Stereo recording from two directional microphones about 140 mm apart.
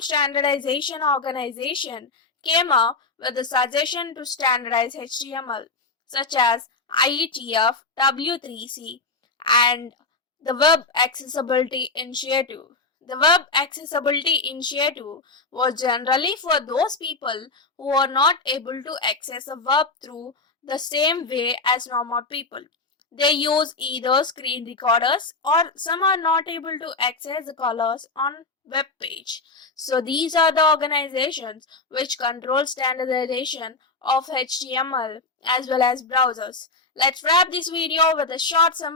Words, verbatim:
Standardization Organization came up with a suggestion to standardize H T M L, such as I E T F W three C and the Web Accessibility Initiative. The Web Accessibility Initiative was generally for those people who are not able to access the web through the same way as normal people. They use either screen recorders or some are not able to access the colors on web page. So these are the organizations which control standardization of H T M L as well as browsers. Let's wrap this video with a short summary.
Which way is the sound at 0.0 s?
30° left (ahead or behind).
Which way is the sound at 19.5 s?
30° left (ahead or behind).